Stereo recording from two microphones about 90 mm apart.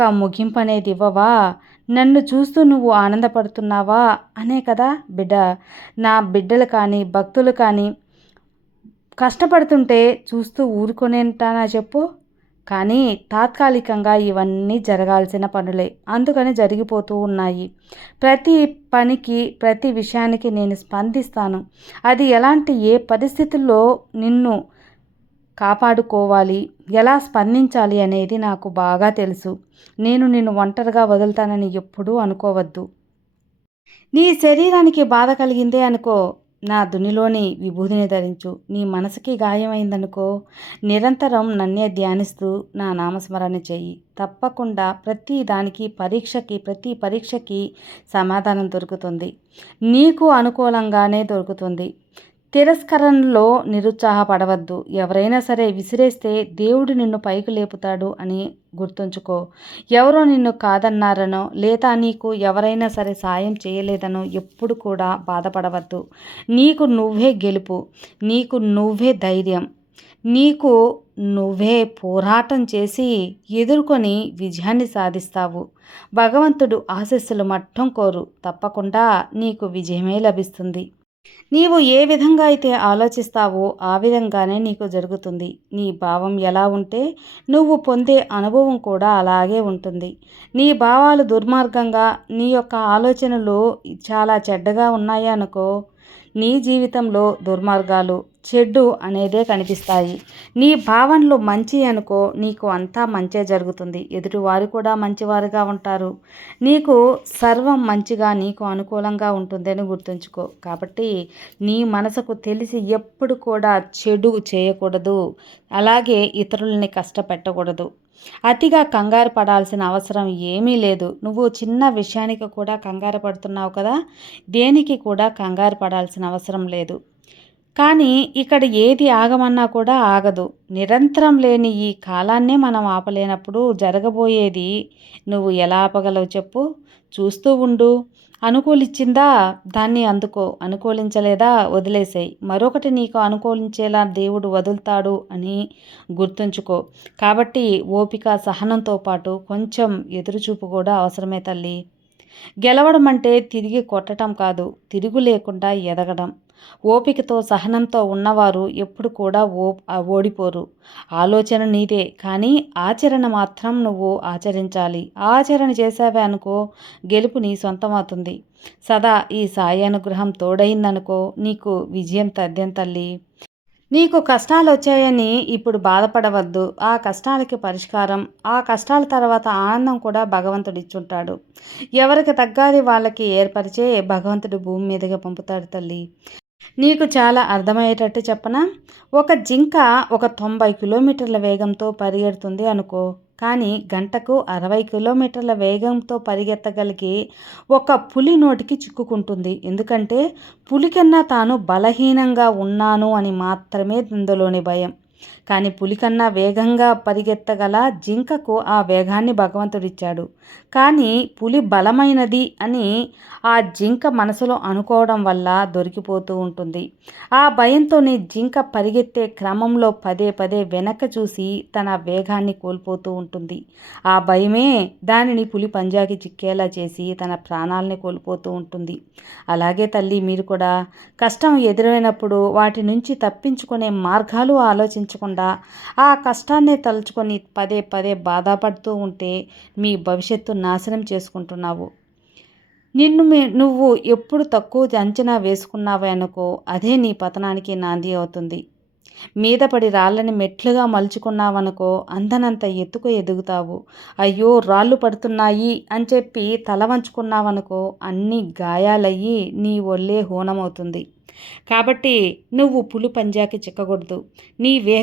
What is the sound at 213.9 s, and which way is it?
Speech, 10° right (ahead or behind).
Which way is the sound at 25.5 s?
35° right (ahead or behind).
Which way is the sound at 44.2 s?
25° right (ahead or behind).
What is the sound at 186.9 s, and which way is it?
A woman's voice, 25° right (ahead or behind).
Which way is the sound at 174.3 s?
25° right (ahead or behind).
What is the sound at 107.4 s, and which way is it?
Speech, 30° right (ahead or behind).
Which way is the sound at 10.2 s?
25° right (ahead or behind).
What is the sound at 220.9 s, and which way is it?
A woman's voice, 20° right (ahead or behind).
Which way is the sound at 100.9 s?
20° right (ahead or behind).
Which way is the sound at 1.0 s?
30° right (ahead or behind).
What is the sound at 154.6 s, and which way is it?
A woman's voice, 55° right (ahead or behind).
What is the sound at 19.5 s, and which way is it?
A woman's voice, 30° right (ahead or behind).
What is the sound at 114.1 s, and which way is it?
A woman's voice, 90° right.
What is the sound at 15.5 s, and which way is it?
A woman's voice, 30° right (ahead or behind).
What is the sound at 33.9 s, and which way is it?
A woman's voice, 30° right (ahead or behind).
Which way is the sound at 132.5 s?
55° right (ahead or behind).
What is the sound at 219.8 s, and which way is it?
Speech, 25° right (ahead or behind).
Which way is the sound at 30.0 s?
20° right (ahead or behind).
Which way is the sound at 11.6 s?
25° right (ahead or behind).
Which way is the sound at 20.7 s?
25° right (ahead or behind).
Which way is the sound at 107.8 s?
10° right (ahead or behind).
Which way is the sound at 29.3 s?
30° right (ahead or behind).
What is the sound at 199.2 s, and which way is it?
Speech, 30° right (ahead or behind).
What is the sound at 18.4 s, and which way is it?
Speech, 25° left (ahead or behind).